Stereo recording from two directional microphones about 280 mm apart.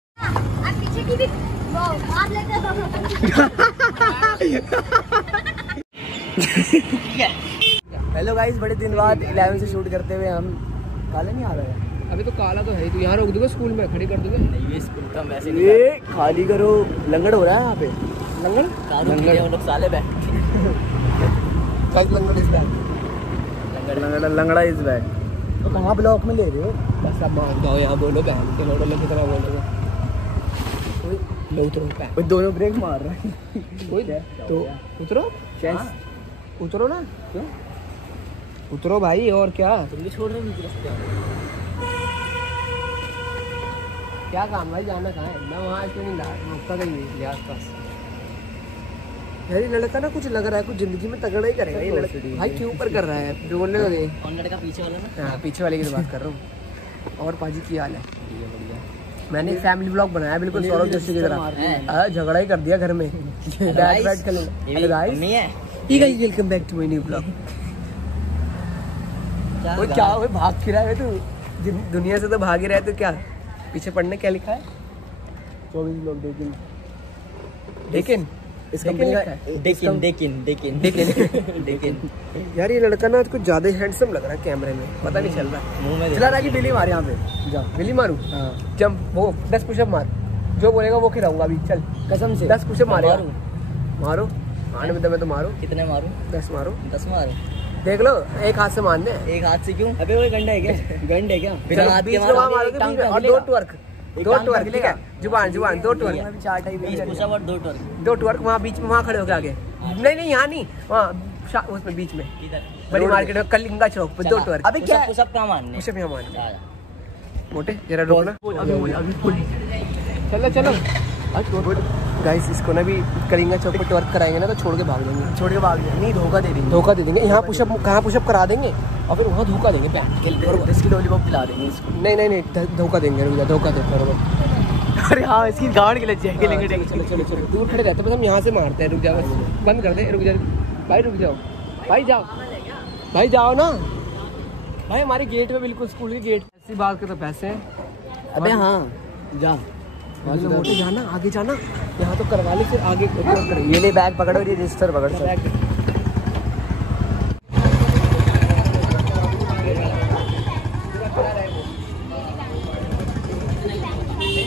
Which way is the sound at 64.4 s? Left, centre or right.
Right.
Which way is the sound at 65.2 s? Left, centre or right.
Right.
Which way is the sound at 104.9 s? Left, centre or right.
Centre.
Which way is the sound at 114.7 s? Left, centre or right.
Centre.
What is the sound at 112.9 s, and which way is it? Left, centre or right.
A man's voice, centre.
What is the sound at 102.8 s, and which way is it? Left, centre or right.
A man's voice, right.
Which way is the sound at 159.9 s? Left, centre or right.
Centre.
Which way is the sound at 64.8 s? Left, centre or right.
Centre.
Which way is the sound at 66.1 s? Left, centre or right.
Centre.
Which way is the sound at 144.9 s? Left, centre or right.
Right.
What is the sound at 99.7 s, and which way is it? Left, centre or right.
A man's voice, right.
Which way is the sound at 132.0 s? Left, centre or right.
Centre.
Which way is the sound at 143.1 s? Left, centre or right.
Right.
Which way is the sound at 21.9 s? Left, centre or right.
Right.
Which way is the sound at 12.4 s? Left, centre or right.
Right.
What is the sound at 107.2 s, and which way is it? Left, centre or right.
A man's voice, right.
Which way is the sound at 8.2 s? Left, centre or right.
Centre.